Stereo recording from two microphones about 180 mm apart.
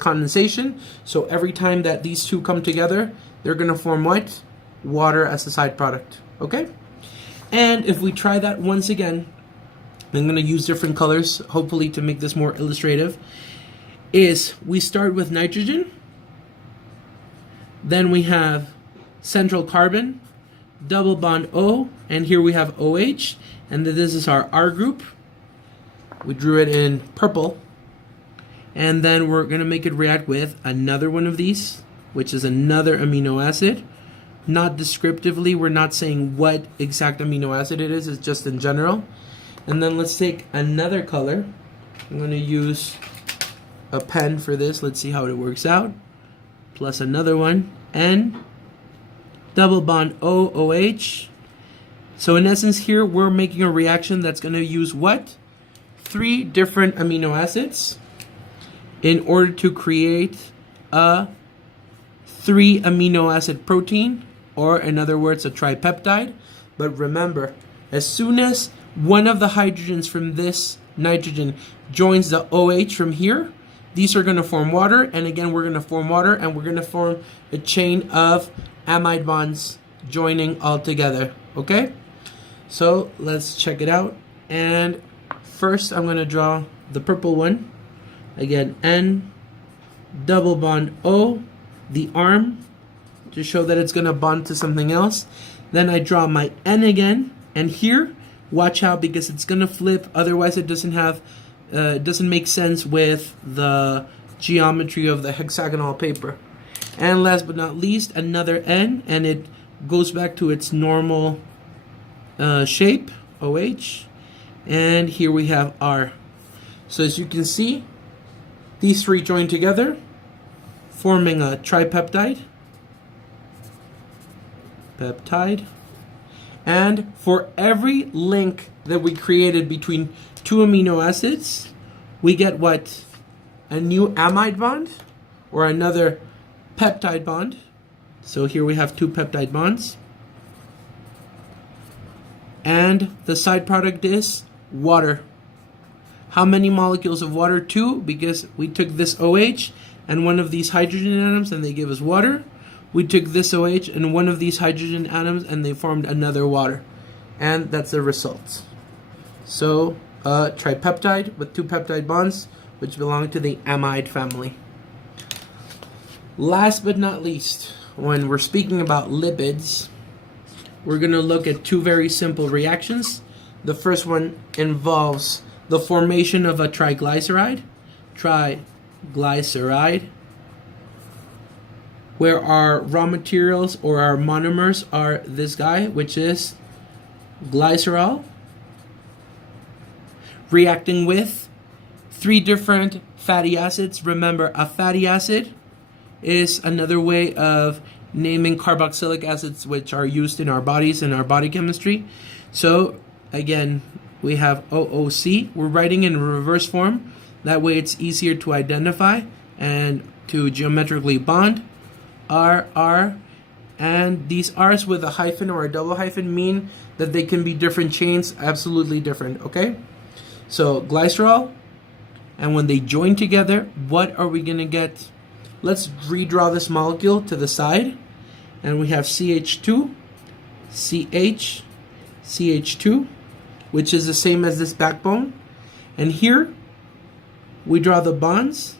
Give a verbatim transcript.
condensation. So every time that these two come together, they're going to form what? Water as a side product. Okay? And if we try that once again, I'm going to use different colors, hopefully to make this more illustrative, is we start with nitrogen, then we have central carbon, double bond O, and here we have OH, and then this is our R group. We drew it in purple, and then we're going to make it react with another one of these, which is another amino acid. Not descriptively, we're not saying what exact amino acid it is, it's just in general. And then let's take another color. I'm going to use a pen for this. Let's see how it works out. Plus another one, N, double bond O, OH. So in essence here, we're making a reaction that's going to use what? Three different amino acids in order to create a three amino acid protein, or in other words, a tripeptide. But remember, as soon as one of the hydrogens from this nitrogen joins the OH from here, these are going to form water, and again we're going to form water, and we're going to form a chain of amide bonds joining all together. Okay, so let's check it out. And first I'm going to draw the purple one. Again, N, double bond O, the arm, to show that it's going to bond to something else. Then I draw my N again, and here, watch out because it's going to flip, otherwise it doesn't have Uh, it doesn't make sense with the geometry of the hexagonal paper. And last but not least, another N, and it goes back to its normal uh, shape, OH. And here we have R. So as you can see, these three join together, forming a tripeptide. Peptide. And for every link that we created between two amino acids, we get what? A new amide bond, or another peptide bond. So here we have two peptide bonds. And the side product is water. How many molecules of water? Two, because we took this OH and one of these hydrogen atoms and they give us water. We took this OH and one of these hydrogen atoms and they formed another water. And that's the result. So a tripeptide with two peptide bonds, which belong to the amide family. Last but not least, when we're speaking about lipids, we're going to look at two very simple reactions. The first one involves the formation of a triglyceride, triglyceride, where our raw materials or our monomers are this guy, which is glycerol, reacting with three different fatty acids. Remember, a fatty acid is another way of naming carboxylic acids, which are used in our bodies and our body chemistry. So again, we have O O C. We're writing in reverse form. That way it's easier to identify and to geometrically bond. R, R, and these R's with a hyphen or a double hyphen mean that they can be different chains, absolutely different, okay? So glycerol, and when they join together, what are we going to get? Let's redraw this molecule to the side, and we have C H two, C H, C H two, which is the same as this backbone. And here we draw the bonds,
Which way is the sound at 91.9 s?
45° left (ahead or behind).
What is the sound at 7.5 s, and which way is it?
Speech, 30° left (ahead or behind).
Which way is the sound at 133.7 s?
25° left (ahead or behind).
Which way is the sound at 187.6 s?
50° left (ahead or behind).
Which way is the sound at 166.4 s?
30° left (ahead or behind).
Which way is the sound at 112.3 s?
40° left (ahead or behind).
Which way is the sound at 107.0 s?
20° left (ahead or behind).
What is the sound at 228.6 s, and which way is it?
Speech, 40° left (ahead or behind).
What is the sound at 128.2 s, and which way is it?
Speech, 20° left (ahead or behind).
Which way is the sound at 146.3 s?
35° left (ahead or behind).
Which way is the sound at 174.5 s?
5° left (ahead or behind).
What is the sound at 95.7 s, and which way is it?
Speech, 40° left (ahead or behind).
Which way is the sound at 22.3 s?
50° left (ahead or behind).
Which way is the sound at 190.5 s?
40° left (ahead or behind).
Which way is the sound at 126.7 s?
25° left (ahead or behind).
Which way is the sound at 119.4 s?
25° left (ahead or behind).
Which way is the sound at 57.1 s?
30° left (ahead or behind).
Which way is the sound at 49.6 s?
40° left (ahead or behind).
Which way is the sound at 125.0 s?
40° left (ahead or behind).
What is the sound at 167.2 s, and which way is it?
Speech, 30° left (ahead or behind).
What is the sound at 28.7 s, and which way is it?
Speech, 45° left (ahead or behind).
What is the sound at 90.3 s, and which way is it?
Speech, 50° left (ahead or behind).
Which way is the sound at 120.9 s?
40° left (ahead or behind).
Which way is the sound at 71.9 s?
35° left (ahead or behind).